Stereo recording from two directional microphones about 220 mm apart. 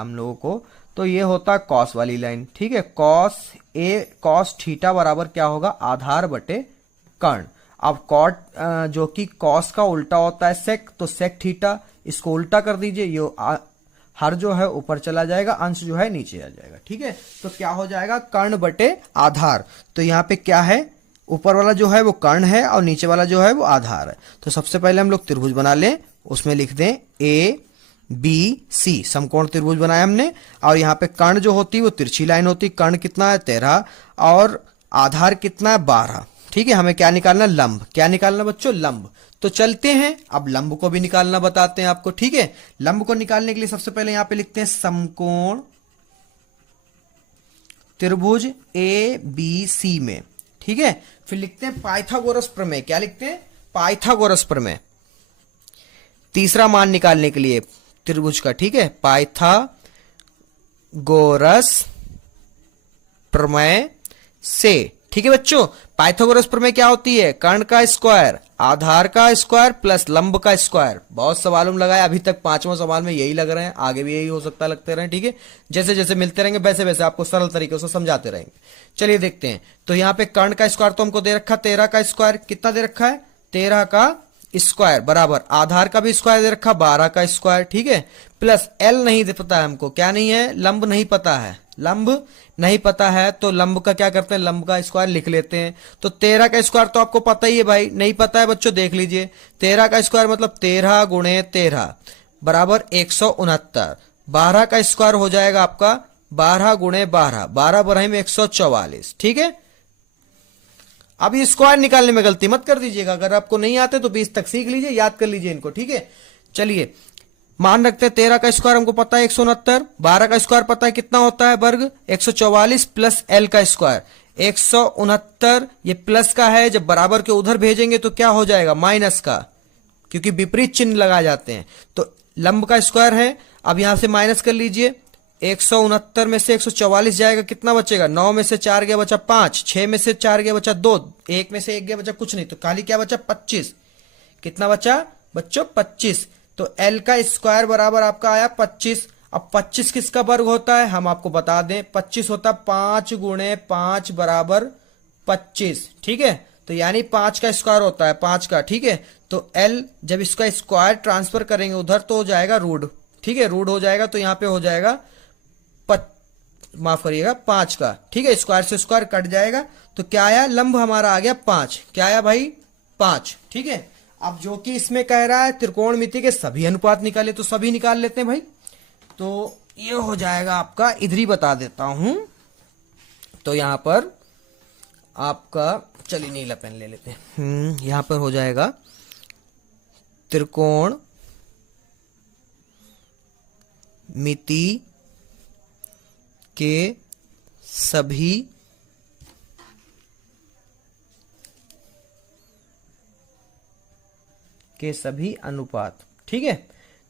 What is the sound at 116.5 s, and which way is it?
Speech, 35° right (ahead or behind).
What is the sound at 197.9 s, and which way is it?
Speech, 40° right (ahead or behind).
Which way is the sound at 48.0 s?
45° right (ahead or behind).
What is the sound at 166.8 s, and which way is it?
Speech, 35° right (ahead or behind).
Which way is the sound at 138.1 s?
40° right (ahead or behind).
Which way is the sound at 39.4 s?
35° right (ahead or behind).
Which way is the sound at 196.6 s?
45° right (ahead or behind).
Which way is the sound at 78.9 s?
35° right (ahead or behind).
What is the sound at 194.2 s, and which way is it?
Speech, 45° right (ahead or behind).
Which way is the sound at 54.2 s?
45° right (ahead or behind).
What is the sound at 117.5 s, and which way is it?
A man's voice, 45° right (ahead or behind).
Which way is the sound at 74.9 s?
20° right (ahead or behind).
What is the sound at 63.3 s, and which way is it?
Speech, 45° right (ahead or behind).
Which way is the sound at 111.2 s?
35° right (ahead or behind).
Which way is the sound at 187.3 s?
50° right (ahead or behind).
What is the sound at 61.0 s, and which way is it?
Speech, 50° right (ahead or behind).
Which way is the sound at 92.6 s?
35° right (ahead or behind).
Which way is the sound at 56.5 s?
45° right (ahead or behind).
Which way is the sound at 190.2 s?
45° right (ahead or behind).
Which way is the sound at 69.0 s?
40° right (ahead or behind).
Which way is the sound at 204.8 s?
5° left (ahead or behind).